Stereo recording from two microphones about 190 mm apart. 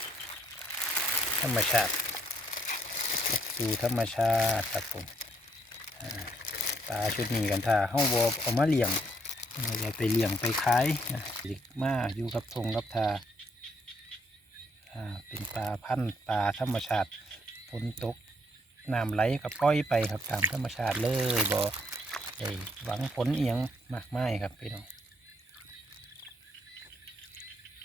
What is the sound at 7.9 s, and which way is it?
Speech, 15° left (ahead or behind).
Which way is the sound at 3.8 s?
Centre (ahead or behind).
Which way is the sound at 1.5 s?
Centre (ahead or behind).